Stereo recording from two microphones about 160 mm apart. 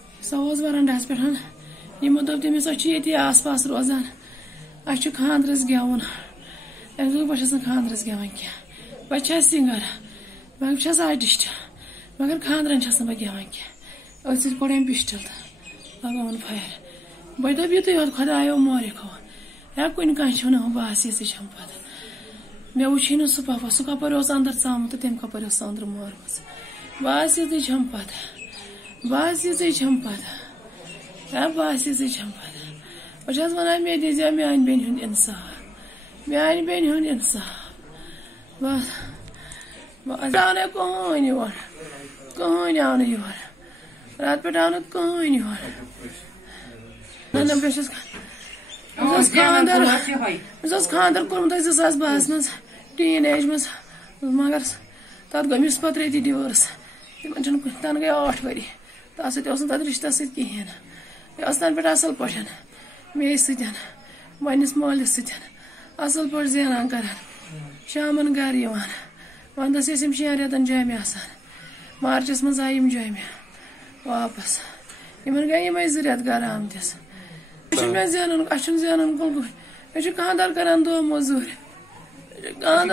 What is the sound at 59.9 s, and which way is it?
A woman's voice, 20° left (ahead or behind).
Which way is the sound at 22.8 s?
5° right (ahead or behind).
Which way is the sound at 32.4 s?
40° right (ahead or behind).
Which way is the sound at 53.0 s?
20° left (ahead or behind).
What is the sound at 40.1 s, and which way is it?
Speech, centre (ahead or behind).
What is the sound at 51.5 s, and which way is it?
Speech, centre (ahead or behind).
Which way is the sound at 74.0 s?
Centre (ahead or behind).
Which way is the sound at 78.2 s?
20° left (ahead or behind).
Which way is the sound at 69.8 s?
15° left (ahead or behind).